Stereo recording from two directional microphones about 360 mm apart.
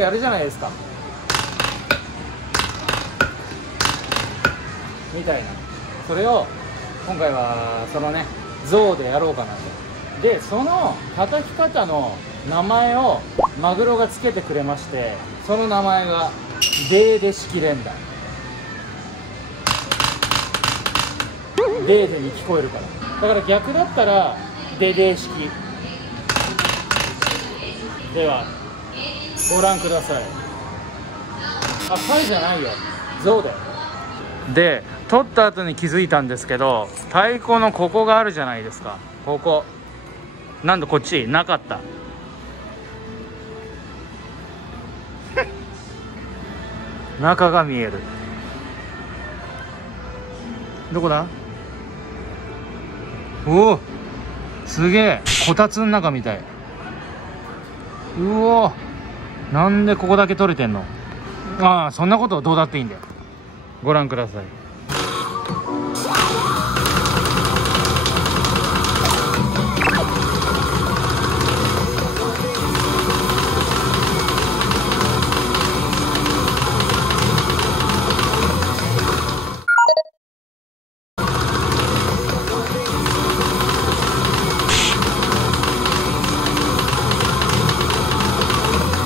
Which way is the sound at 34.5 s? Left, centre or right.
Centre.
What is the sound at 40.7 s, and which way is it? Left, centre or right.
Speech, centre.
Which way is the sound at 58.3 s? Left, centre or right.
Centre.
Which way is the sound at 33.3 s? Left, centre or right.
Centre.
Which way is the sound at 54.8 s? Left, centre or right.
Centre.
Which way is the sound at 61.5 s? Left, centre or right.
Centre.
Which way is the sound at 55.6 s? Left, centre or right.
Centre.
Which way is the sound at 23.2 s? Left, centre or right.
Centre.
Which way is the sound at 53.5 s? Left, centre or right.
Centre.